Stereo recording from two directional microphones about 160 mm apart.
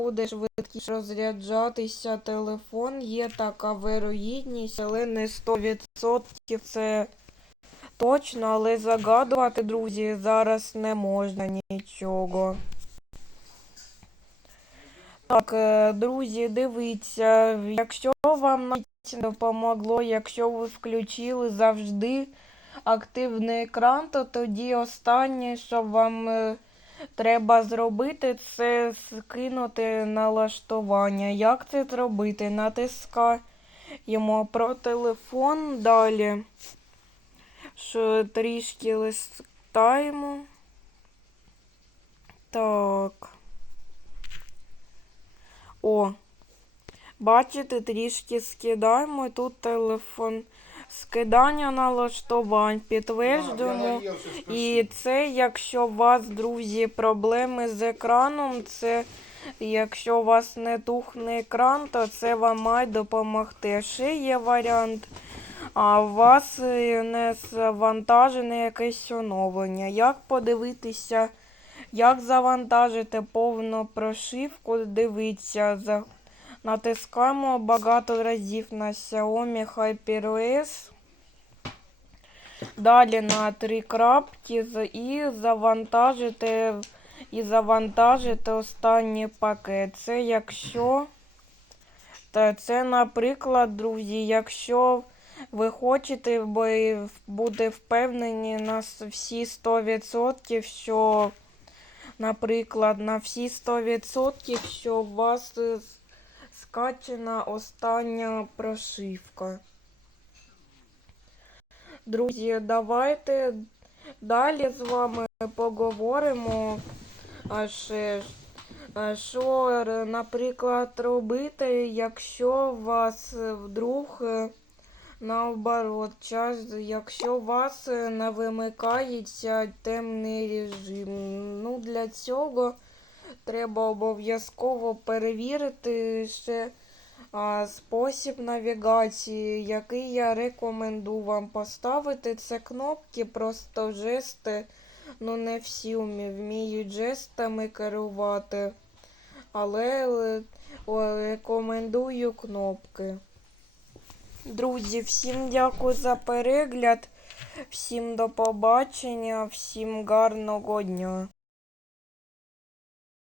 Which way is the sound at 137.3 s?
15° left (ahead or behind).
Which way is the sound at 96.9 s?
15° left (ahead or behind).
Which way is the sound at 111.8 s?
10° left (ahead or behind).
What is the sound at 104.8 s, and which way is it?
Speech, 25° left (ahead or behind).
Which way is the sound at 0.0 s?
5° left (ahead or behind).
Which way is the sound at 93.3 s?
10° left (ahead or behind).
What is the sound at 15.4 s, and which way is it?
Speech, 25° left (ahead or behind).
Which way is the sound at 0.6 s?
20° left (ahead or behind).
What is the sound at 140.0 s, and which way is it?
Speech, 20° left (ahead or behind).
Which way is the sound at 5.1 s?
5° left (ahead or behind).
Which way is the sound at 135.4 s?
10° left (ahead or behind).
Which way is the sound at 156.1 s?
20° left (ahead or behind).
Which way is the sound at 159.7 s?
Centre (ahead or behind).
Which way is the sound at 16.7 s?
10° right (ahead or behind).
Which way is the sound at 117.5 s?
5° left (ahead or behind).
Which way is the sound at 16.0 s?
Centre (ahead or behind).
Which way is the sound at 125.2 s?
15° left (ahead or behind).